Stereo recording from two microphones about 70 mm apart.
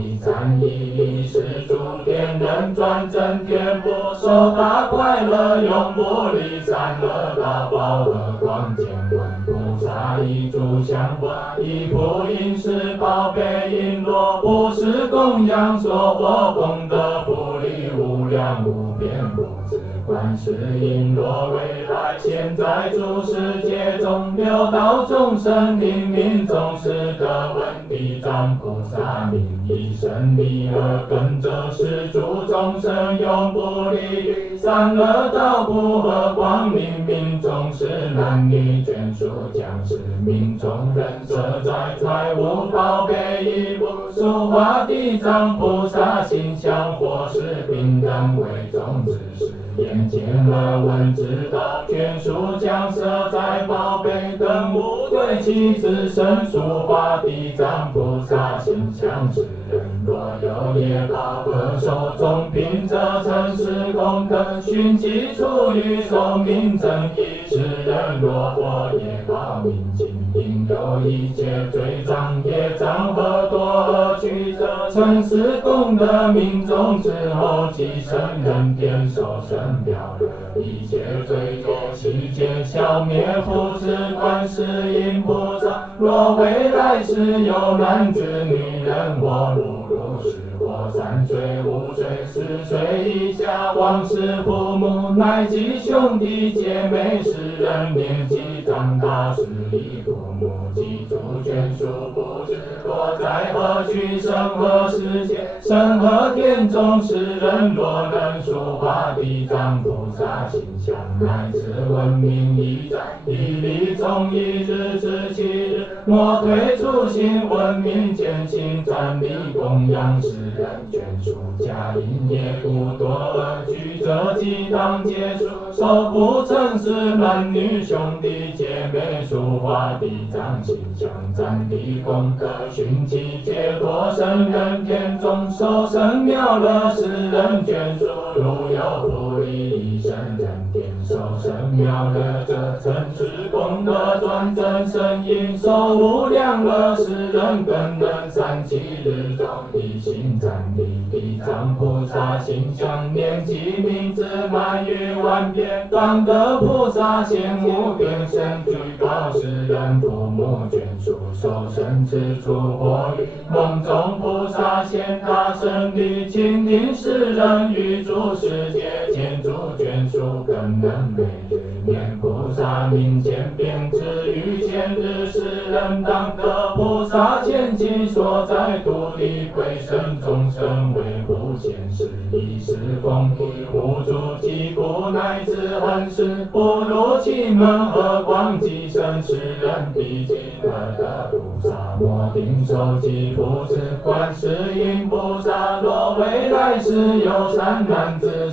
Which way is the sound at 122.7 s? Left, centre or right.
Centre.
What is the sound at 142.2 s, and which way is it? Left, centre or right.
Music, left.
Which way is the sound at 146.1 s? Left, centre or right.
Left.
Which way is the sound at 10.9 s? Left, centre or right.
Left.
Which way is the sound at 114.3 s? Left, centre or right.
Left.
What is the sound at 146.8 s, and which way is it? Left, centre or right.
Music, left.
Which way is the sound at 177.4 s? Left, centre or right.
Left.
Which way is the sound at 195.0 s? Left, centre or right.
Left.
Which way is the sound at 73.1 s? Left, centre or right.
Left.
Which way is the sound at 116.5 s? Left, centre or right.
Left.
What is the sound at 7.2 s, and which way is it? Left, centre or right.
Mantra, left.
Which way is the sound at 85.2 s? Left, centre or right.
Right.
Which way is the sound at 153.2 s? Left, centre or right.
Left.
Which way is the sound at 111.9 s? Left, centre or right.
Centre.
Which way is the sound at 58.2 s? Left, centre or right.
Left.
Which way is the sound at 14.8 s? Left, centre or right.
Left.